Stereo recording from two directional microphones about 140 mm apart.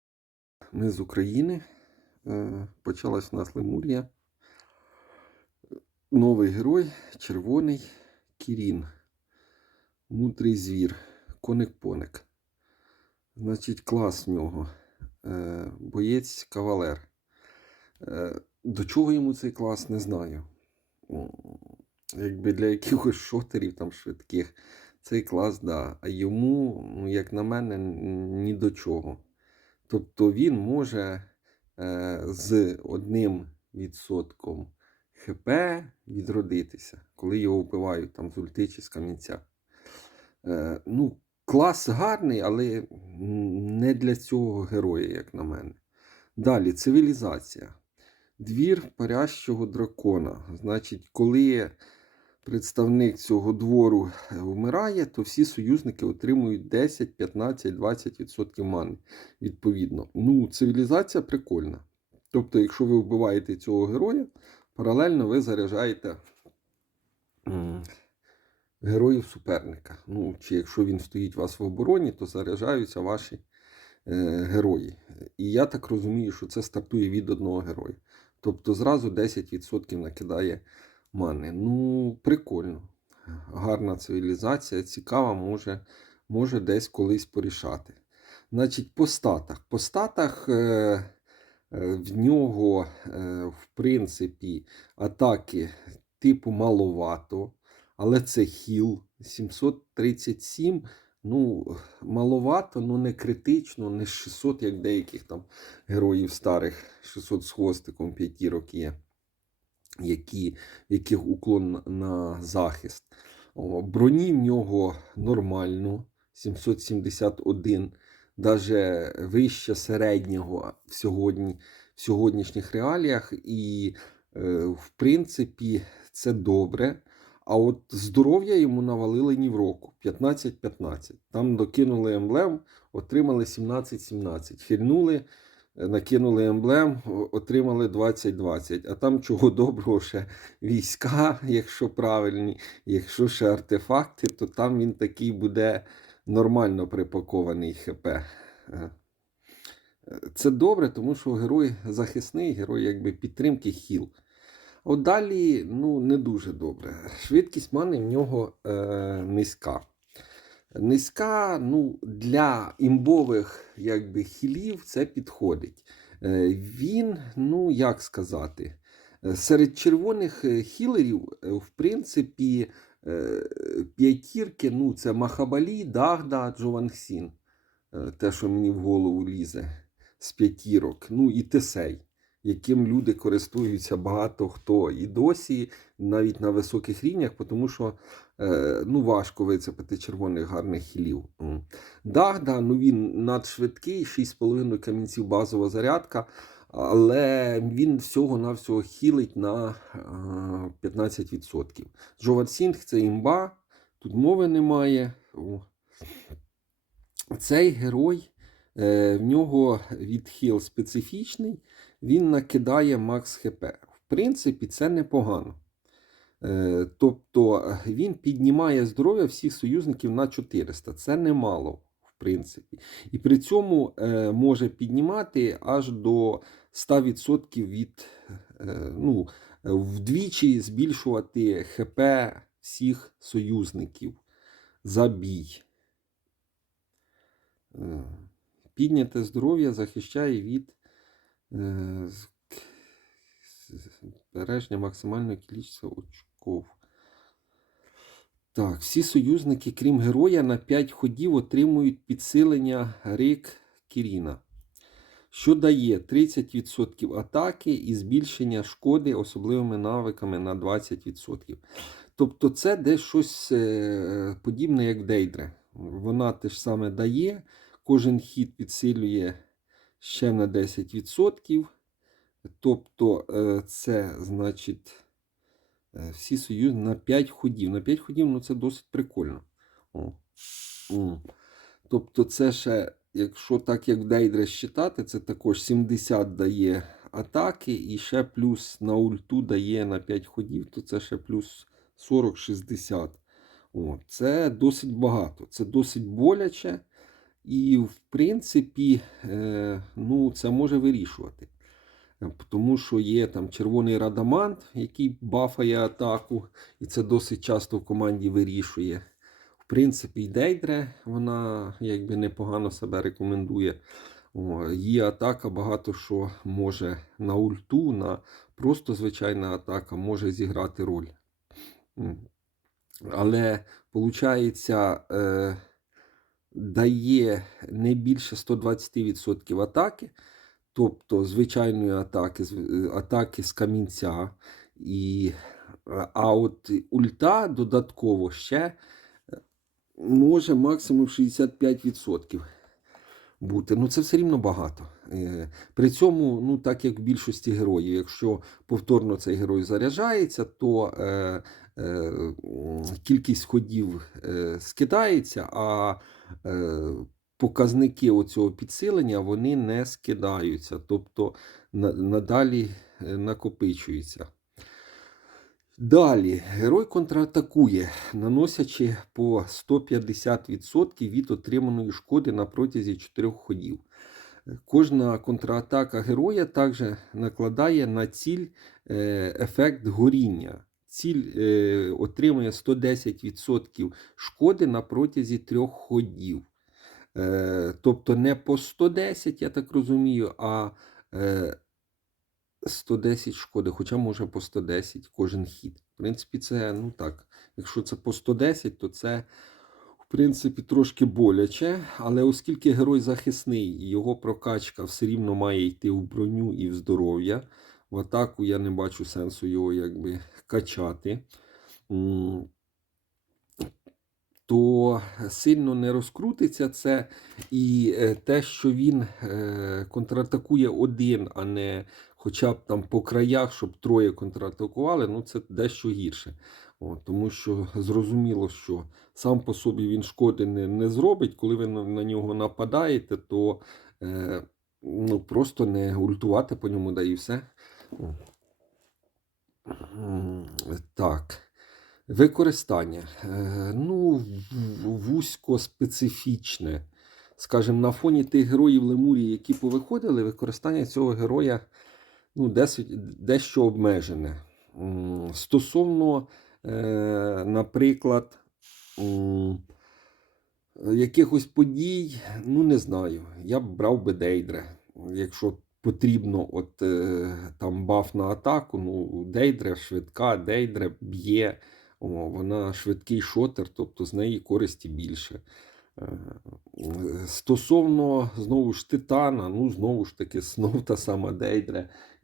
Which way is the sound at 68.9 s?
20° right (ahead or behind).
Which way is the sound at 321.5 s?
30° right (ahead or behind).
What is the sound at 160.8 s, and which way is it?
Speech, 30° right (ahead or behind).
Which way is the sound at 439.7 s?
30° right (ahead or behind).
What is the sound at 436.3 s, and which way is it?
Speech, 35° right (ahead or behind).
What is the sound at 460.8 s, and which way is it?
Speech, 35° right (ahead or behind).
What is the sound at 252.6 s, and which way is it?
Speech, 40° right (ahead or behind).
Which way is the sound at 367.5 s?
40° right (ahead or behind).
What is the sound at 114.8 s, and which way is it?
Speech, 25° right (ahead or behind).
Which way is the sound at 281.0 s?
30° right (ahead or behind).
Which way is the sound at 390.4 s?
40° right (ahead or behind).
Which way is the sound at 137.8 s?
25° right (ahead or behind).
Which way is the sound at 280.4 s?
45° right (ahead or behind).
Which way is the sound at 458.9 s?
40° right (ahead or behind).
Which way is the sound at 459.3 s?
20° right (ahead or behind).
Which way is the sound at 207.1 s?
35° right (ahead or behind).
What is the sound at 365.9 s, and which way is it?
Speech, 40° right (ahead or behind).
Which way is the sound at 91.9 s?
30° right (ahead or behind).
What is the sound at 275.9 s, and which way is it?
Speech, 40° right (ahead or behind).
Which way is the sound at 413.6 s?
40° right (ahead or behind).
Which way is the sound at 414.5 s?
40° right (ahead or behind).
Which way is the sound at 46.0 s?
20° right (ahead or behind).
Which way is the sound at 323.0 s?
40° right (ahead or behind).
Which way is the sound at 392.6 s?
40° right (ahead or behind).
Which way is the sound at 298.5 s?
40° right (ahead or behind).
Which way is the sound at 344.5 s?
40° right (ahead or behind).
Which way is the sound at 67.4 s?
15° right (ahead or behind).